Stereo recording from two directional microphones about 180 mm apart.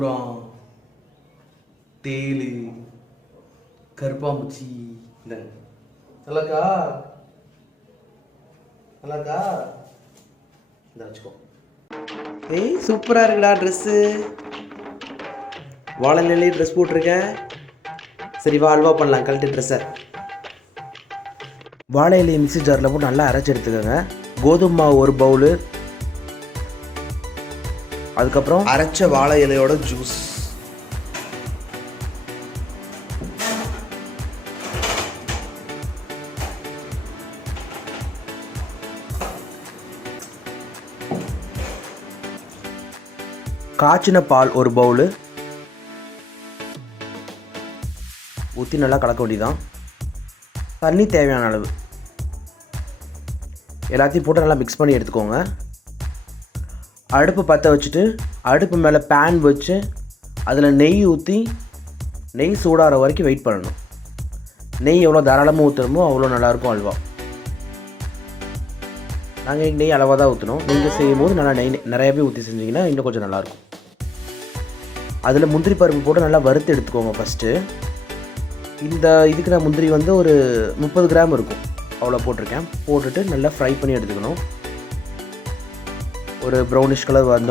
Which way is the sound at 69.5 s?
10° left (ahead or behind).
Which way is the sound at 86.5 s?
15° left (ahead or behind).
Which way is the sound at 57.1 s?
10° left (ahead or behind).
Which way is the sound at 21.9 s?
15° left (ahead or behind).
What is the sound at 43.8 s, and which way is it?
Speech, 20° left (ahead or behind).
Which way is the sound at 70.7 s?
5° right (ahead or behind).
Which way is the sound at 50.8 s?
15° left (ahead or behind).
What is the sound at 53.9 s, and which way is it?
Speech, 15° left (ahead or behind).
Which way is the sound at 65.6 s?
10° left (ahead or behind).